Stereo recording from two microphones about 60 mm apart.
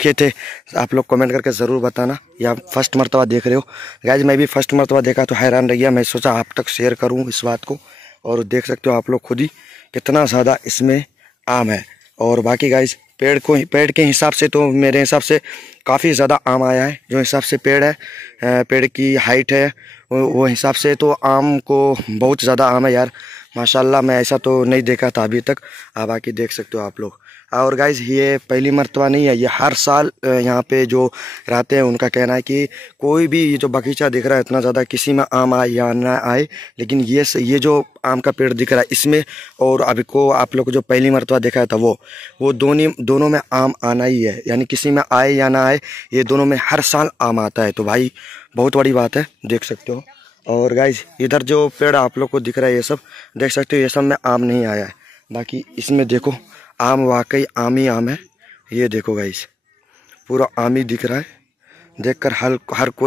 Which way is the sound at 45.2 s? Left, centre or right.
Right.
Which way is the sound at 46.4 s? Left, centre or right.
Right.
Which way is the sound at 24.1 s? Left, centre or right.
Right.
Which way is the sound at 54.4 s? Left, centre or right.
Right.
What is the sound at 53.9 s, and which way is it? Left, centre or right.
Speech, right.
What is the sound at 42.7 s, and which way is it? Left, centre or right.
Speech, right.